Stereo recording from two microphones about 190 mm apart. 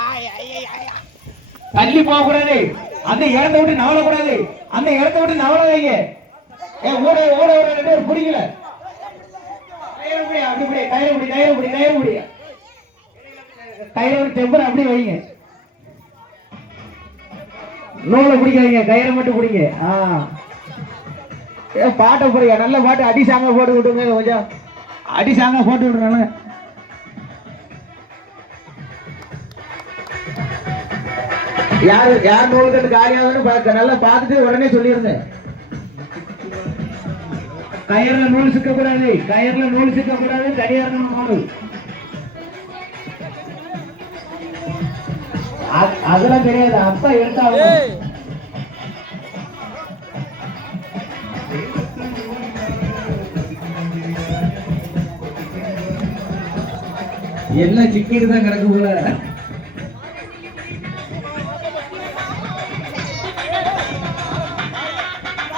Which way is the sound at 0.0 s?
25° left (ahead or behind).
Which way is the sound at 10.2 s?
55° right (ahead or behind).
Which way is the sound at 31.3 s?
50° right (ahead or behind).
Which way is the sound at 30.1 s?
50° right (ahead or behind).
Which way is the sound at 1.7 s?
30° right (ahead or behind).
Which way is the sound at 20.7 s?
45° right (ahead or behind).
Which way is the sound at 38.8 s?
55° right (ahead or behind).